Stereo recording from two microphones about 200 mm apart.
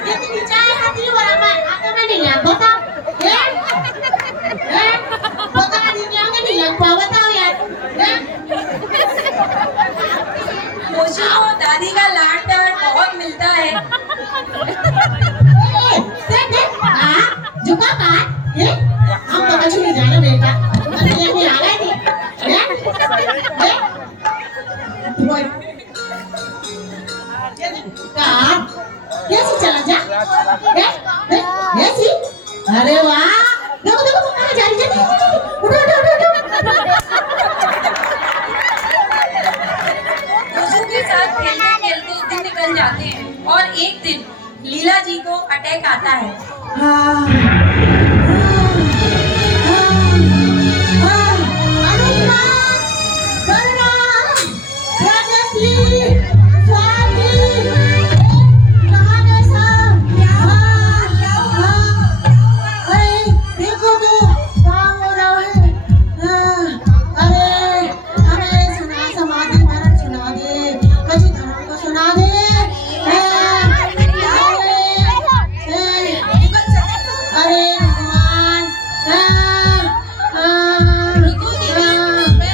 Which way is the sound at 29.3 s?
45° left (ahead or behind).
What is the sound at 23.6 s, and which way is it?
Chatter, 45° left (ahead or behind).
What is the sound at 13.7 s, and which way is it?
Chatter, 10° left (ahead or behind).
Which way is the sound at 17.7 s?
45° left (ahead or behind).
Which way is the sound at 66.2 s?
50° left (ahead or behind).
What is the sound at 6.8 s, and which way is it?
Child singing, 45° left (ahead or behind).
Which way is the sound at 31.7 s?
45° left (ahead or behind).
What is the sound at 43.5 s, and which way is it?
Music, 45° left (ahead or behind).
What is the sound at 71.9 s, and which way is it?
Child singing, 45° left (ahead or behind).